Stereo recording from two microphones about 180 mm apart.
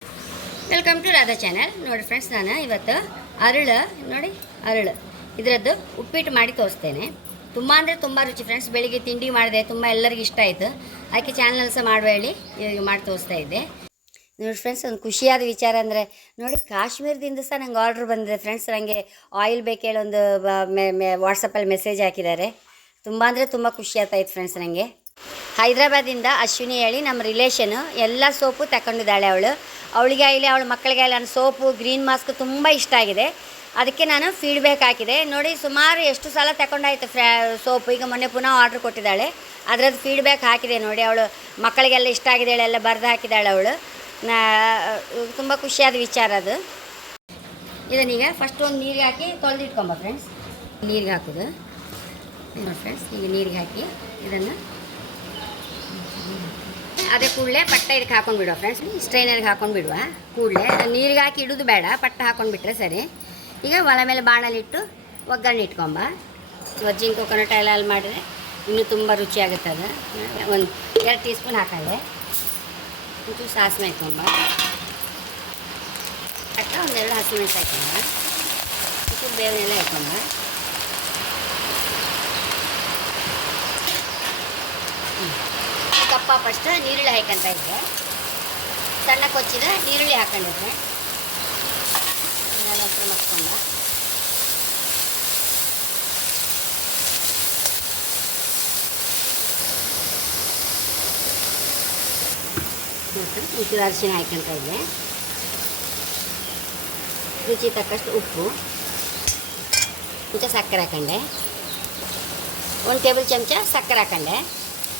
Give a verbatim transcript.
Welcome to Radha channel. ನೋಡಿ friends, ನಾನು ಇವತ್ತು ಅರಳು ನೋಡಿ ಅರಳು ಇದರದ್ದು ಉಪ್ಪಿಟ್ಟು ಮಾಡಿ ತೋರಿಸ್ತೇನೆ. ತುಂಬ ಅಂದರೆ ತುಂಬ ರುಚಿ ಫ್ರೆಂಡ್ಸ್. ಬೆಳಿಗ್ಗೆ ತಿಂಡಿ ಮಾಡಿದೆ, ತುಂಬ ಎಲ್ಲರಿಗೂ ಇಷ್ಟ ಆಯಿತು. ಅದಕ್ಕೆ ಚಾನಲ್ ಸಹ ಮಾಡುವ ಹೇಳಿ ಈಗ ಮಾಡಿ ತೋರಿಸ್ತಾ ಇದ್ದೆ. ನೋಡಿ ಫ್ರೆಂಡ್ಸ್, ಒಂದು ಖುಷಿಯಾದ ವಿಚಾರ ಅಂದರೆ ನೋಡಿ ಕಾಶ್ಮೀರದಿಂದ ಸಹ ನಂಗೆ ಆರ್ಡ್ರ್ ಬಂದಿದೆ ಫ್ರೆಂಡ್ಸ್. ನನಗೆ ಆಯಿಲ್ ಬೇಕೇಳಿ ಒಂದು ವಾಟ್ಸಪ್ಪಲ್ಲಿ ಮೆಸೇಜ್ ಹಾಕಿದ್ದಾರೆ. ತುಂಬ ಅಂದರೆ ತುಂಬ ಖುಷಿ ಆಗ್ತಾಯಿತ್ತು ಫ್ರೆಂಡ್ಸ್. ನನಗೆ ಹೈದ್ರಾಬಾದಿಂದ ಅಶ್ವಿನಿ ಹೇಳಿ ನಮ್ಮ ರಿಲೇಷನು ಎಲ್ಲ ಸೋಪು ತಗೊಂಡಿದ್ದಾಳೆ. ಅವಳು ಅವಳಿಗೆ ಆಗಲಿ ಅವಳ ಮಕ್ಕಳಿಗೆ ಆಗಲಿ ನನ್ನ ಸೋಪು ಗ್ರೀನ್ ಮಾಸ್ಕ್ ತುಂಬ ಇಷ್ಟ ಆಗಿದೆ. ಅದಕ್ಕೆ ನಾನು ಫೀಡ್ಬ್ಯಾಕ್ ಹಾಕಿದೆ. ನೋಡಿ ಸುಮಾರು ಎಷ್ಟು ಸಲ ತಗೊಂಡಾಯ್ತು ಫ್ರಾ ಸೋಪು. ಈಗ ಮೊನ್ನೆ ಪುನಃ ಆರ್ಡ್ರ್ ಕೊಟ್ಟಿದ್ದಾಳೆ. ಅದರದ್ದು ಫೀಡ್ಬ್ಯಾಕ್ ಹಾಕಿದೆ. ನೋಡಿ ಅವಳು ಮಕ್ಕಳಿಗೆಲ್ಲ ಇಷ್ಟ ಆಗಿದೆ ಎಲ್ಲ ಬರೆದು ಹಾಕಿದ್ದಾಳೆ ಅವಳು. ನಾ ತುಂಬ ಖುಷಿಯಾದ ವಿಚಾರ ಅದು. ಇದನ್ನೀಗ ಫಸ್ಟ್ ಒಂದು ನೀರಿಗೆ ಹಾಕಿ ತೊಳೆದಿಟ್ಕೊಂಬ ಫ್ರೆಂಡ್ಸ್. ನೀರಿಗೆ ಹಾಕೋದು ನೋಡಿ ಫ್ರೆಂಡ್ಸ್. ಈಗ ನೀರಿಗೆ ಹಾಕಿ ಇದನ್ನು ಅದೇ ಕೂಡಲೇ ಪಟ್ಟ ಇದಕ್ಕೆ ಹಾಕೊಂಡು ಬಿಡುವ ಫ್ರೆಂಡ್ಸ್. ಸ್ಟ್ರೈನರ್ಗೆ ಹಾಕೊಂಡು ಬಿಡುವ ಕೂಡಲೇ. ನೀರಿಗೆ ಹಾಕಿ ಇಡೋದು ಬೇಡ, ಪಟ್ಟ ಹಾಕೊಂಡು ಬಿಟ್ಟರೆ ಸರಿ. ಈಗ ಒಲೆ ಮೇಲೆ ಬಾಣಲಿಟ್ಟು ಒಗ್ಗರಣೆ ಇಟ್ಕೊಂಬ. ವಜ್ಜಿನ ಕೊಕೊನಟ್ ಆಯಿಲ್ ಅಲ್ಲಿ ಮಾಡಿದ್ರೆ ಇನ್ನೂ ತುಂಬ ರುಚಿಯಾಗುತ್ತೆ ಅದು. ಒಂದು ಎರಡು ಟೀ ಸ್ಪೂನ್ ಹಾಕಂಡೆ. ಒಂಚೂರು ಸಾಸಿವೆ ಹಾಕೊಂಬ. ಅಕ್ಕ ಒಂದೆರಡು ಹಸಿಮೆಣಸು ಹಾಕೊಂಬ. ಒಂಚೂರು ಬೇವನೆಲ್ಲ ಹಾಕೊಂಬ. ಕಪ್ಪ ಫಸ್ಟ್ ನೀರುಳ್ಳಿ ಹಾಕಂತ ಇದ್ದೆ. ಸಣ್ಣ ಕೊಚ್ಚಿದ ನೀರುಳ್ಳಿ ಹಾಕೊಂಡಿದ್ದೆ. ಅದೆಲ್ಲ ಹತ್ರ ಮಕ್ಕೊಂಡ. ಒಂಚೂರು ಅರಿಶಿನ ಹಾಕಂತ ಇದ್ದೆ. ರುಚಿ ತಕ್ಕಷ್ಟು ಉಪ್ಪು, ಕೊಂಚ ಸಕ್ಕರೆ ಹಾಕೊಂಡೆ. ಒಂದು ಟೇಬಲ್ ಚಮಚ ಸಕ್ಕರೆ ಹಾಕೊಂಡೆ.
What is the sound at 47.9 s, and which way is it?
A woman's voice, 55° left (ahead or behind).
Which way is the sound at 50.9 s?
55° left (ahead or behind).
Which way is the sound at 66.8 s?
40° right (ahead or behind).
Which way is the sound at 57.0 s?
55° left (ahead or behind).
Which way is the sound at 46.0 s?
Centre (ahead or behind).